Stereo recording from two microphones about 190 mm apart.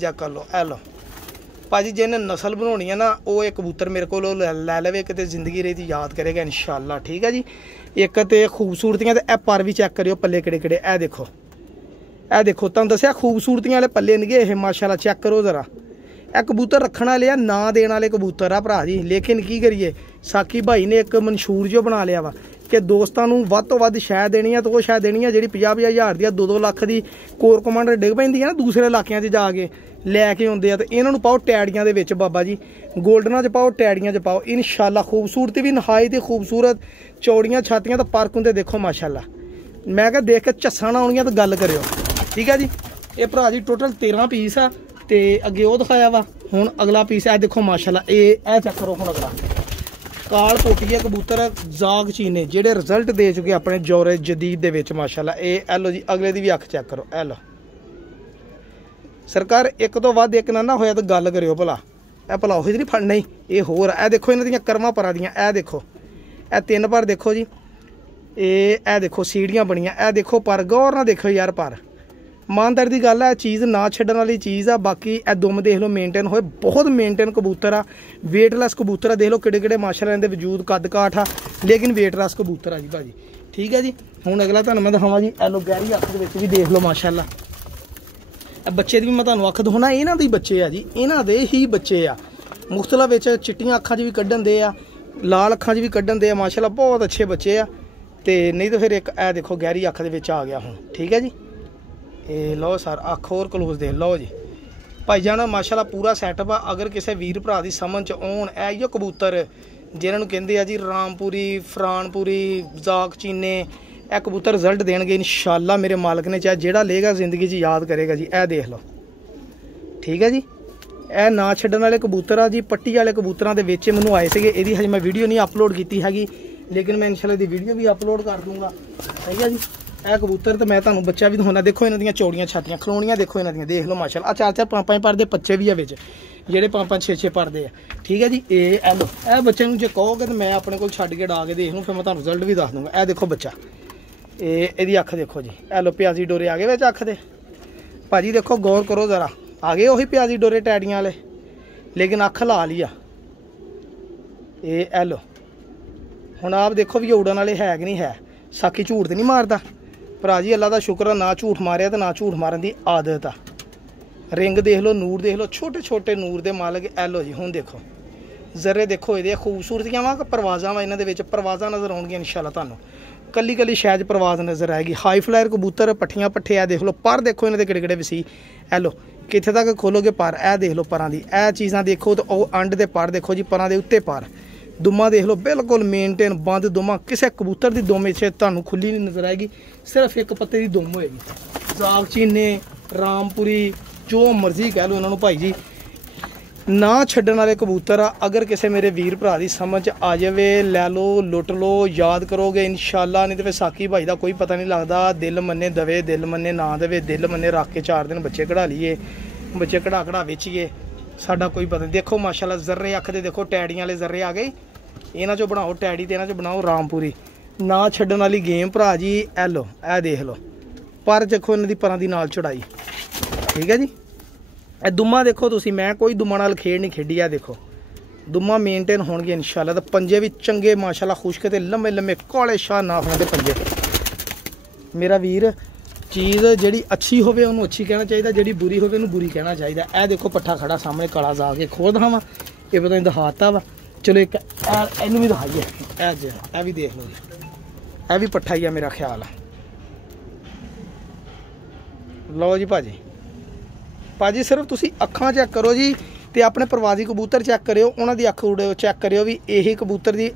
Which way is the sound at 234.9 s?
10° left (ahead or behind).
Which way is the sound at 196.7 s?
Centre (ahead or behind).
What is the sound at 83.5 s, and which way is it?
Speech, 35° right (ahead or behind).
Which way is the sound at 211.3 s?
5° right (ahead or behind).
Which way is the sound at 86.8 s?
55° right (ahead or behind).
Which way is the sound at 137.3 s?
40° right (ahead or behind).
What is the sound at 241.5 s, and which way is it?
Speech, 55° right (ahead or behind).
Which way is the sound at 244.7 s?
5° right (ahead or behind).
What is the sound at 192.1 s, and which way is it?
Speech, 55° right (ahead or behind).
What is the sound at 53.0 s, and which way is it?
Speech, 5° right (ahead or behind).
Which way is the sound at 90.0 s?
20° left (ahead or behind).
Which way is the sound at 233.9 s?
60° left (ahead or behind).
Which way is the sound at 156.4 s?
5° right (ahead or behind).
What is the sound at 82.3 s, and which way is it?
Speech, 45° right (ahead or behind).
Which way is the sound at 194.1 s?
50° right (ahead or behind).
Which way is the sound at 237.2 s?
45° right (ahead or behind).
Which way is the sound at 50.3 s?
40° right (ahead or behind).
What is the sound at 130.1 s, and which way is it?
Speech, 60° left (ahead or behind).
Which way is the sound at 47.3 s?
45° right (ahead or behind).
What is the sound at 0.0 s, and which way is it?
Speech, centre (ahead or behind).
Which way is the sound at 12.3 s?
5° right (ahead or behind).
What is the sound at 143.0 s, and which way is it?
Speech, 10° right (ahead or behind).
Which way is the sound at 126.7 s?
65° left (ahead or behind).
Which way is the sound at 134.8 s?
25° left (ahead or behind).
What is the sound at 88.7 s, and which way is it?
Speech, 40° right (ahead or behind).